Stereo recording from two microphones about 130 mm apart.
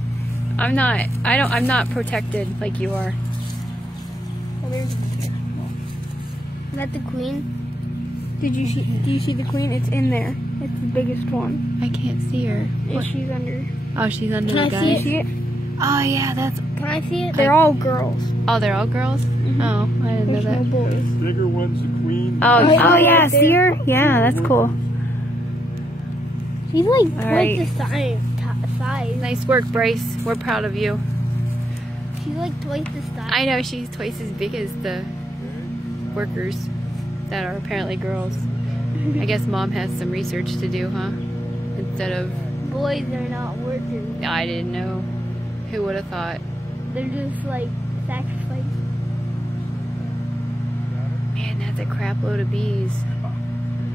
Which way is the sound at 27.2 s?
15° left (ahead or behind).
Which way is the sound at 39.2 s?
Centre (ahead or behind).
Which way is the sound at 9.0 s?
45° left (ahead or behind).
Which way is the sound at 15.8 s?
25° right (ahead or behind).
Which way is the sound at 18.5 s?
Centre (ahead or behind).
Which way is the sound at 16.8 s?
5° left (ahead or behind).